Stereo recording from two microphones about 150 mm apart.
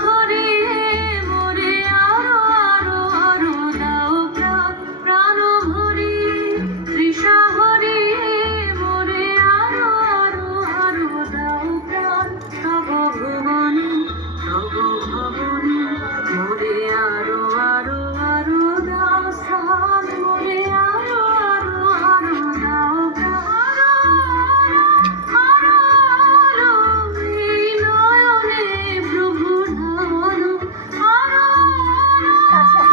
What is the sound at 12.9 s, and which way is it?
Music, 25° right (ahead or behind).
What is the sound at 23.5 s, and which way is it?
Music, 30° right (ahead or behind).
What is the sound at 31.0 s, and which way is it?
Music, 25° right (ahead or behind).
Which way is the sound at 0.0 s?
25° right (ahead or behind).